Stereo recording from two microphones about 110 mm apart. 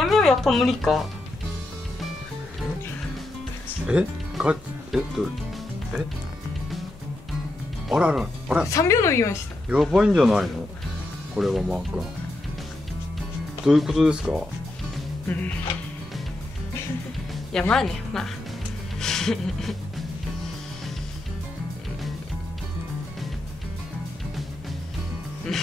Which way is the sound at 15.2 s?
15° left (ahead or behind).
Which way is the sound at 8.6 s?
25° left (ahead or behind).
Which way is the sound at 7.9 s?
5° right (ahead or behind).